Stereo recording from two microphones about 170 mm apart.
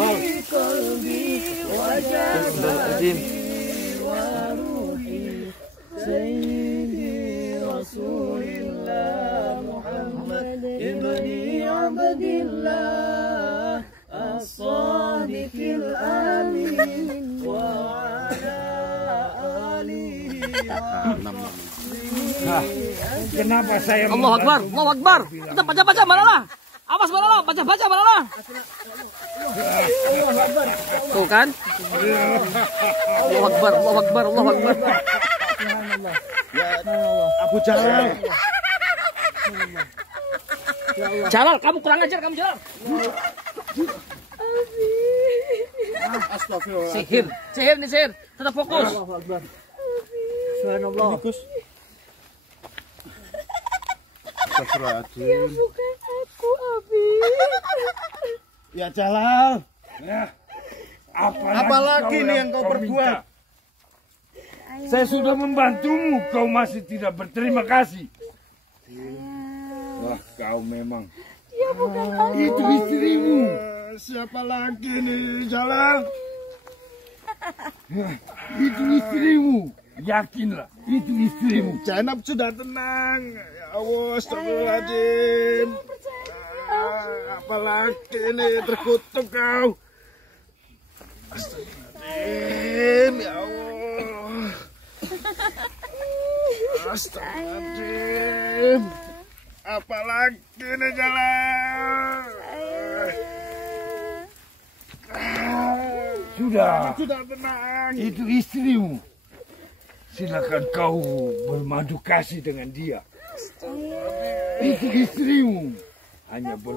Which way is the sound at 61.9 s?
75° right (ahead or behind).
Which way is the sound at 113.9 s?
15° right (ahead or behind).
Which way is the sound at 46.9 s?
20° right (ahead or behind).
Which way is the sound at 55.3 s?
65° right (ahead or behind).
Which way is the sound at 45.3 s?
70° right (ahead or behind).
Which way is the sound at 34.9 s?
5° left (ahead or behind).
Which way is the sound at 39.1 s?
55° right (ahead or behind).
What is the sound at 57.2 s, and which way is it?
Speech, 25° left (ahead or behind).